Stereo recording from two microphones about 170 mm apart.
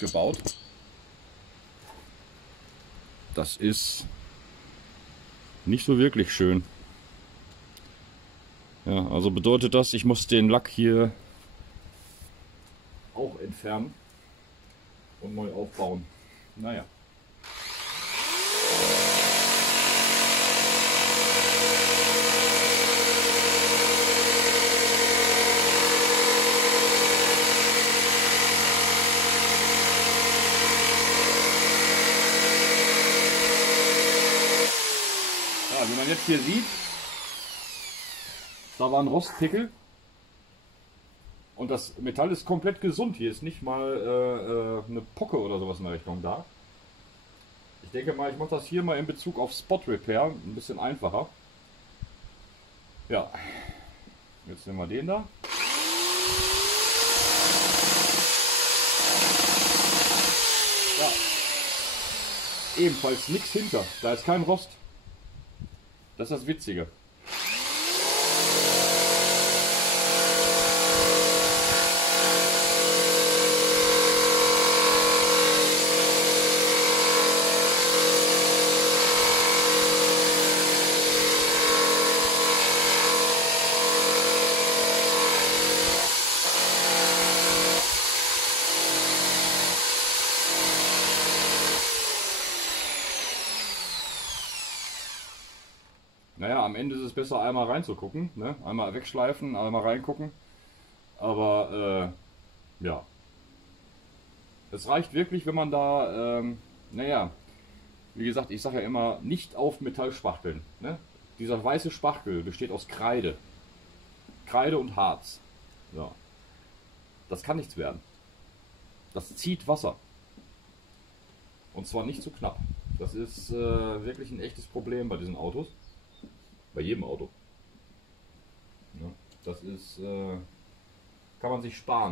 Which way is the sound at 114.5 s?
60° right (ahead or behind).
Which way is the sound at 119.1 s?
60° right (ahead or behind).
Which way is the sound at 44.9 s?
60° right (ahead or behind).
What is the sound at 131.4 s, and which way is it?
Speech, 60° right (ahead or behind).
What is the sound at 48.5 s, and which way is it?
Speech, 60° right (ahead or behind).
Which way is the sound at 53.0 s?
65° right (ahead or behind).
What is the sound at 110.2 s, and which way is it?
Speech, 65° right (ahead or behind).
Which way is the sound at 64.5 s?
65° right (ahead or behind).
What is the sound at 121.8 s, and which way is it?
Speech, 65° right (ahead or behind).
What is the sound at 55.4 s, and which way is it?
Vacuum cleaner, 35° right (ahead or behind).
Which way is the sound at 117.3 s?
60° right (ahead or behind).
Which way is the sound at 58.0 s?
35° right (ahead or behind).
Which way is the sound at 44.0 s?
55° right (ahead or behind).